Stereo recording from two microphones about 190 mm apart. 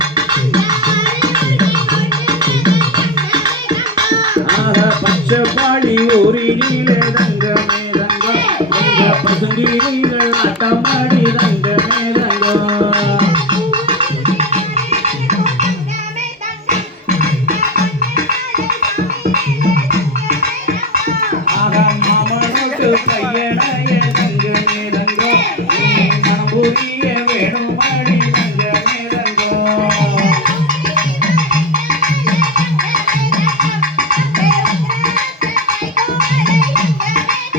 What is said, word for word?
பச்சைப்பாடி ஊரிலே தங்கமே தங்கம் பசுங்கீரிகள் ஆட்டமாடி தங்கமே தங்கம் மாமனுக்கு பையனைய தங்கமே தங்கம் மனபுரிய வேணுமாடி தங்கமே தங்கம்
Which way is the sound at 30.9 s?
90° left.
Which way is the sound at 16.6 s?
40° right (ahead or behind).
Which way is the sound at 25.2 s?
70° left (ahead or behind).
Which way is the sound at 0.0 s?
20° right (ahead or behind).